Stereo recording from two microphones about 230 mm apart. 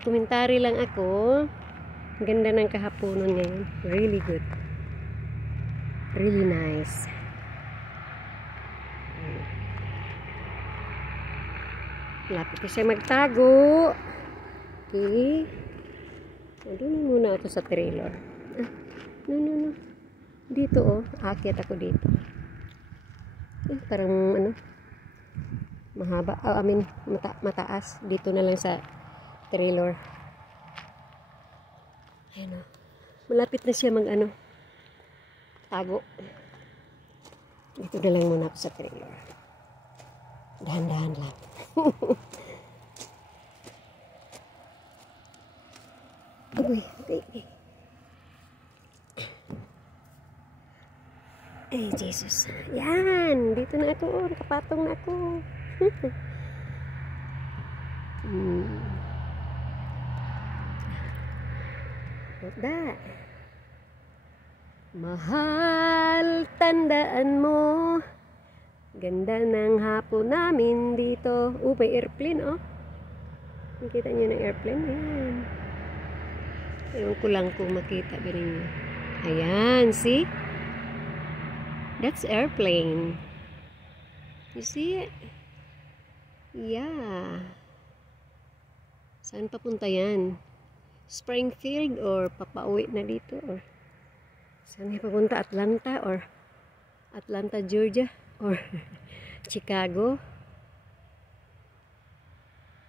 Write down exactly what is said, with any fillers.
Komentary lang ako. Ganda ng kahaponon ngayon. Really good. Really nice. Lapit na siya magtago. Okay. Doon muna ako sa trailer. Ah, no, no, no. Dito oh. Aakyat ako dito. Eh, parang ano. Mahaba. Oh, I mean, mata mataas. Dito na lang sa trailer. Ayan o. Malapit na siya mag ano. Tago. Dito na lang muna ako sa trailer. Dahan-dahan lang. Agoy. Okay. Ay, Jesus. Yan. Dito na ako. Nakapatong na ako. hmm. Like that. Mahal, tandaan mo, ganda ng hapon namin dito. Oh, may airplane, oh. Nakita niyo ng airplane? Ayan. Ewan ko lang kung makita ba ninyo. Ayan, see? That's airplane. You see it? Yeah. Saan papunta yan? Springfield or papauwi na dito or saan niya papunta? Atlanta or Atlanta, Georgia or Chicago?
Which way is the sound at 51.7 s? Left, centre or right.
Centre.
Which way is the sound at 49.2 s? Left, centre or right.
Centre.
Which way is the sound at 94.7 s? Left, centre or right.
Centre.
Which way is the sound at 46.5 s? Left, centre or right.
Centre.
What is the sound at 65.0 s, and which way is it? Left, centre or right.
Speech, centre.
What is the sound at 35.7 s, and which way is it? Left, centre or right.
Speech, centre.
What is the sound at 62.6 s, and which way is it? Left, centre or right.
Speech, centre.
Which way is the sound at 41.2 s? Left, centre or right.
Centre.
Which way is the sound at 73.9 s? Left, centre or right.
Centre.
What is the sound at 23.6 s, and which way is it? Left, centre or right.
Speech, centre.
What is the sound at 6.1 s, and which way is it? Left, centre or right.
Speech, centre.